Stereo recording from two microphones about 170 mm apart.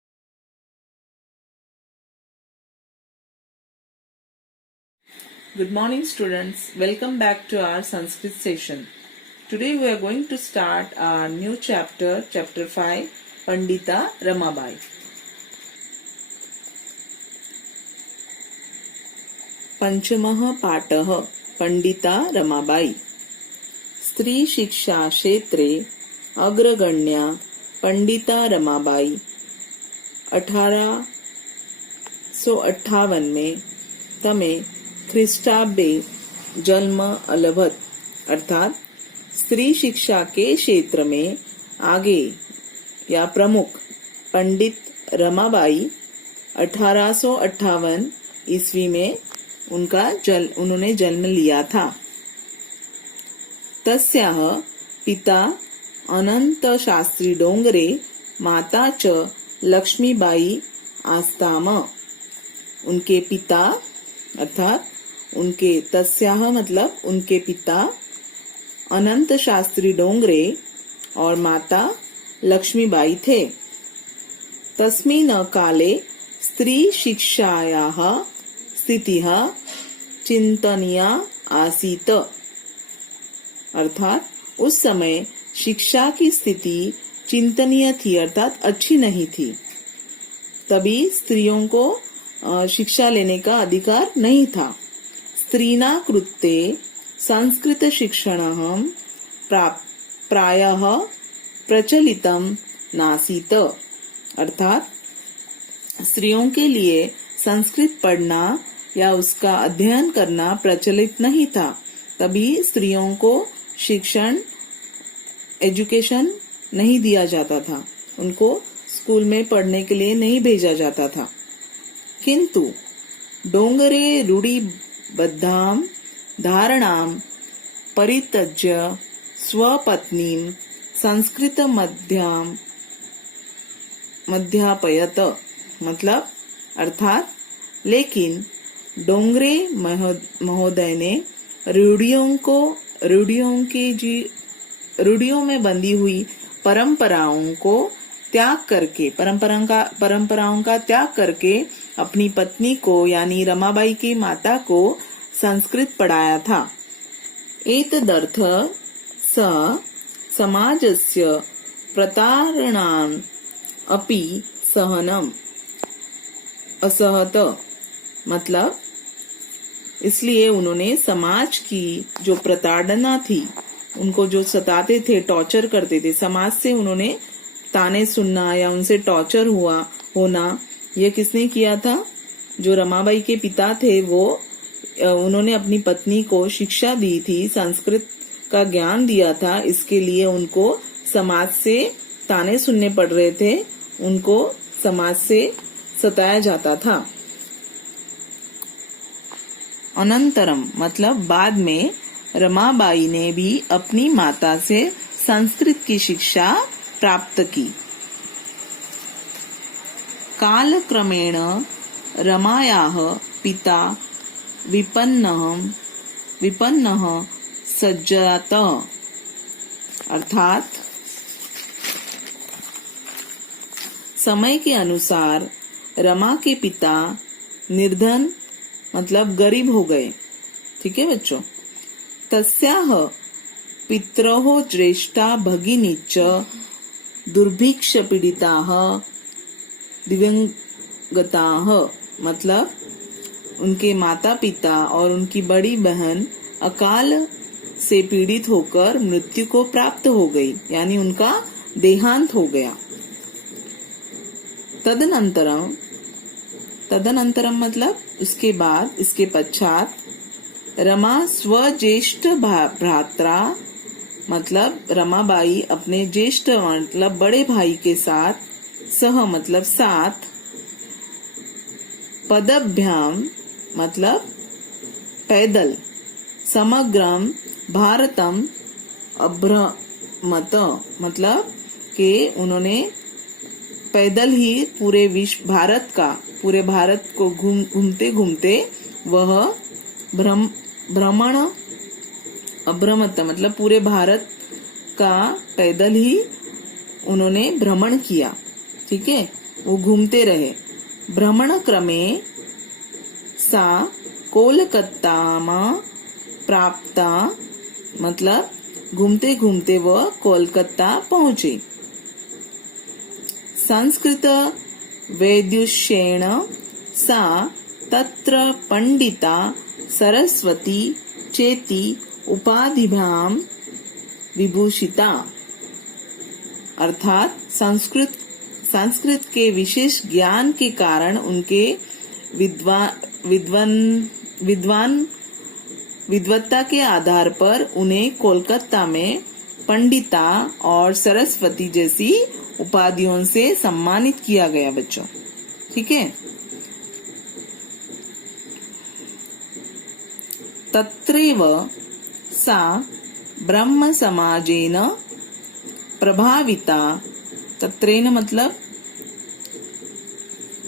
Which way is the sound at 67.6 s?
55° left (ahead or behind).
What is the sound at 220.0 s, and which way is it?
Speech, 55° left (ahead or behind).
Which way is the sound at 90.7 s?
50° left (ahead or behind).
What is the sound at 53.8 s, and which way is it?
Speech, 50° left (ahead or behind).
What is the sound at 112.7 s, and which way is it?
Speech, 55° left (ahead or behind).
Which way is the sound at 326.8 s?
55° left (ahead or behind).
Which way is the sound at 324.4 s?
65° left (ahead or behind).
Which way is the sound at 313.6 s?
55° left (ahead or behind).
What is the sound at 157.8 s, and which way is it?
Speech, 55° left (ahead or behind).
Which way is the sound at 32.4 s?
55° left (ahead or behind).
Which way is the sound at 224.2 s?
55° left (ahead or behind).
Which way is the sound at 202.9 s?
60° left (ahead or behind).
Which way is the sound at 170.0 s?
50° left (ahead or behind).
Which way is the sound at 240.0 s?
70° left (ahead or behind).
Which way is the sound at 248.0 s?
55° left (ahead or behind).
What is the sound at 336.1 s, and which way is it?
Speech, 55° left (ahead or behind).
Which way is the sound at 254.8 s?
60° left (ahead or behind).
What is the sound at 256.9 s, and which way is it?
Speech, 55° left (ahead or behind).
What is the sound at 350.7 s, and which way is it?
Speech, 60° left (ahead or behind).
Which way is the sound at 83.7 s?
55° left (ahead or behind).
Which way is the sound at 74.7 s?
55° left (ahead or behind).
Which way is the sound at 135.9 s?
55° left (ahead or behind).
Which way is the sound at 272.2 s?
55° left (ahead or behind).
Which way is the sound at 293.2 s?
60° left (ahead or behind).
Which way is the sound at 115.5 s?
55° left (ahead or behind).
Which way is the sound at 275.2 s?
55° left (ahead or behind).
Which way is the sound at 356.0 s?
55° left (ahead or behind).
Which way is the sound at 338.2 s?
55° left (ahead or behind).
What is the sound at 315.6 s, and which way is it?
Speech, 55° left (ahead or behind).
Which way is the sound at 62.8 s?
50° left (ahead or behind).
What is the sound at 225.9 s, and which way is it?
Speech, 55° left (ahead or behind).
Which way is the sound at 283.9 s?
60° left (ahead or behind).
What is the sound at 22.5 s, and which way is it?
Speech, 50° left (ahead or behind).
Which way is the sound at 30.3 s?
50° left (ahead or behind).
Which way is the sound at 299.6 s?
75° left (ahead or behind).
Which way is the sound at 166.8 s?
60° left (ahead or behind).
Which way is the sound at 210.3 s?
60° left (ahead or behind).